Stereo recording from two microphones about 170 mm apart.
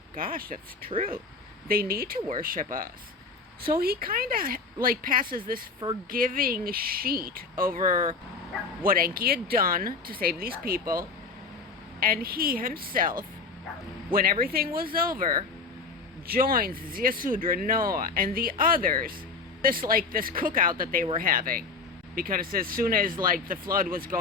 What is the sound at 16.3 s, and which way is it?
Speech, 60° right (ahead or behind).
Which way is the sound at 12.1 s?
60° right (ahead or behind).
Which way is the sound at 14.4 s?
60° right (ahead or behind).